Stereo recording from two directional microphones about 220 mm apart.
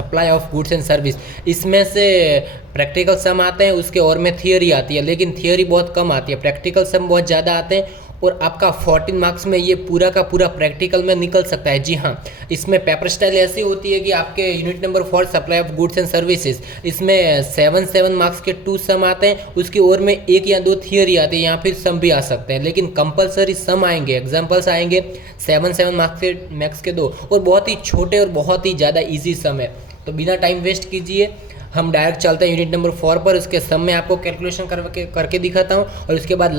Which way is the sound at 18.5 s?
40° right (ahead or behind).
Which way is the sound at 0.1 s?
40° right (ahead or behind).